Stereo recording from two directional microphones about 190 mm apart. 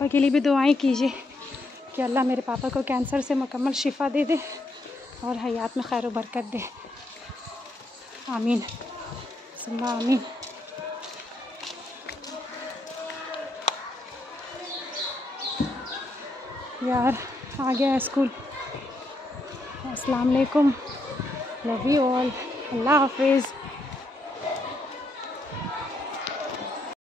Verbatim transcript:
पापा के लिए भी दुआएं कीजिए कि अल्लाह मेरे पापा को कैंसर से मुकम्मल शिफा दे दे और हयात में खैर व बरकत दे। आमीन सुम्मा आमीन। यार आ गया स्कूल। अस्सलाम वालेकुम, लव यू ऑल, अल्लाह हाफिज़।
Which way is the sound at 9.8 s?
20° right (ahead or behind).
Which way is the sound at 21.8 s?
20° right (ahead or behind).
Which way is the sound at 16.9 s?
15° right (ahead or behind).